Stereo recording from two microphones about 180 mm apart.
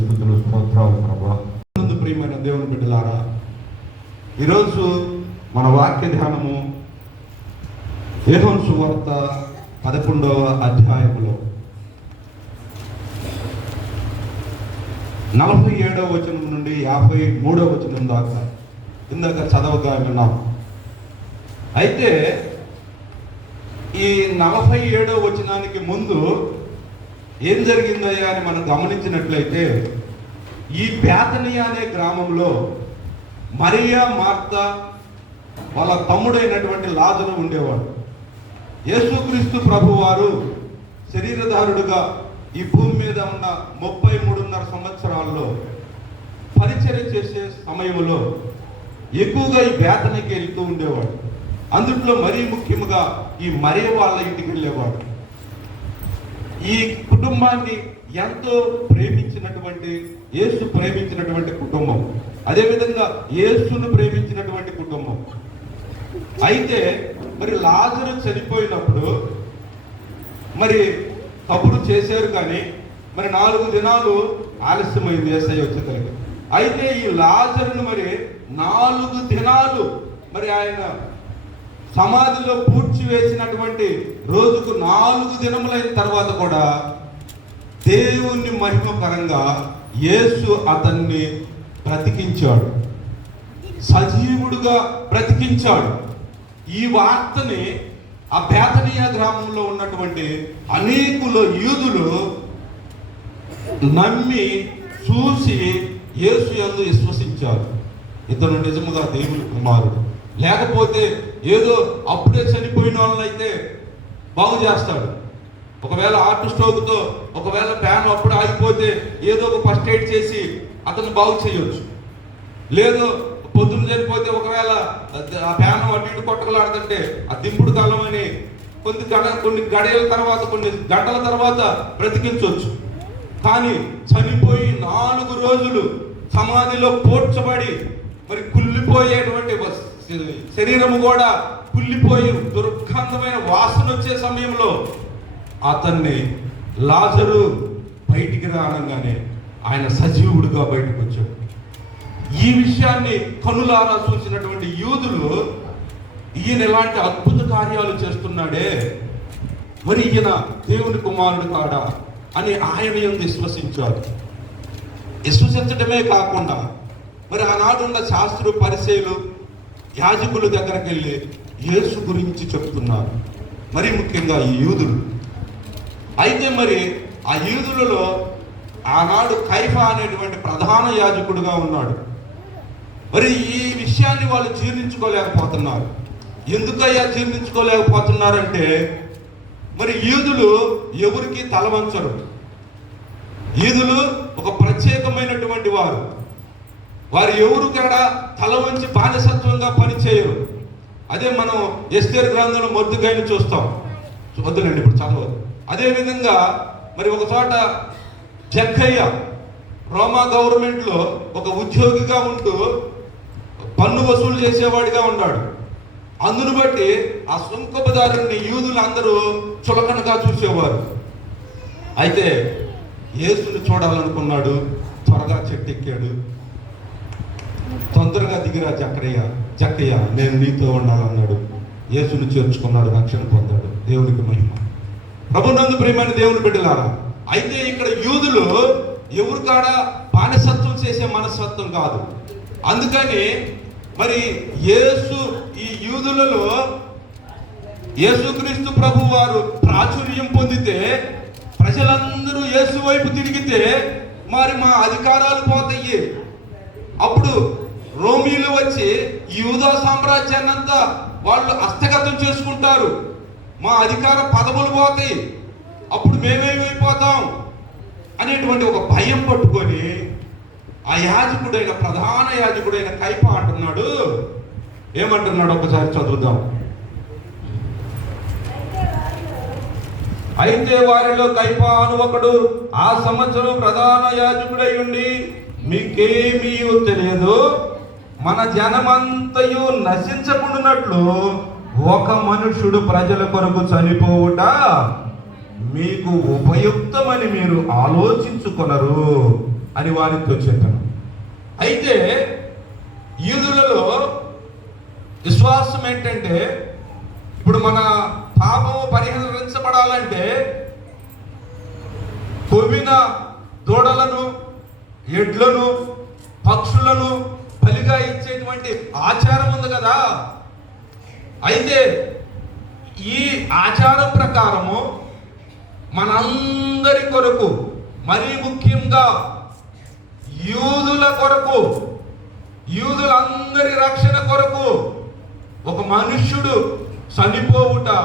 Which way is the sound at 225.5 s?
40° right (ahead or behind).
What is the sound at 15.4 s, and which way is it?
A man's voice, 45° right (ahead or behind).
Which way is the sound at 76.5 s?
45° right (ahead or behind).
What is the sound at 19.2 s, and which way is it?
A man's voice, 40° right (ahead or behind).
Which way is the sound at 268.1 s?
45° right (ahead or behind).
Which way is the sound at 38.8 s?
45° right (ahead or behind).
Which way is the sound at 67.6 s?
40° right (ahead or behind).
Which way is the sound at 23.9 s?
40° right (ahead or behind).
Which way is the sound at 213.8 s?
40° right (ahead or behind).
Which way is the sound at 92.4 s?
40° right (ahead or behind).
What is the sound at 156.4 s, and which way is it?
A man's voice, 35° right (ahead or behind).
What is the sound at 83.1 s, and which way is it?
A man's voice, 40° right (ahead or behind).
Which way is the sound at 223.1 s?
40° right (ahead or behind).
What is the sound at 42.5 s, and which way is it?
A man's voice, 45° right (ahead or behind).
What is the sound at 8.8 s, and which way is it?
A man's voice, 45° right (ahead or behind).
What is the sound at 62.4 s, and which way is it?
A man's voice, 40° right (ahead or behind).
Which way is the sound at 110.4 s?
40° right (ahead or behind).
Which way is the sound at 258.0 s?
45° right (ahead or behind).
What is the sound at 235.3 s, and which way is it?
A man's voice, 40° right (ahead or behind).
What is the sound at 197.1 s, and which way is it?
A man's voice, 40° right (ahead or behind).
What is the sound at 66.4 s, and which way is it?
A man's voice, 40° right (ahead or behind).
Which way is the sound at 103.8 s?
40° right (ahead or behind).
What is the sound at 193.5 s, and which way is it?
A man's voice, 40° right (ahead or behind).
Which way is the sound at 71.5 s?
40° right (ahead or behind).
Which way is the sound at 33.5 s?
45° right (ahead or behind).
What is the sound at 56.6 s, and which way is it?
A man's voice, 40° right (ahead or behind).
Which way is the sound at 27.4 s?
40° right (ahead or behind).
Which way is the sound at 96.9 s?
45° right (ahead or behind).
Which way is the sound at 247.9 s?
40° right (ahead or behind).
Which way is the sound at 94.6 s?
40° right (ahead or behind).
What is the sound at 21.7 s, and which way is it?
A man's voice, 45° right (ahead or behind).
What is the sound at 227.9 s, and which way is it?
A man's voice, 45° right (ahead or behind).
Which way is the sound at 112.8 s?
40° right (ahead or behind).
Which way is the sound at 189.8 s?
40° right (ahead or behind).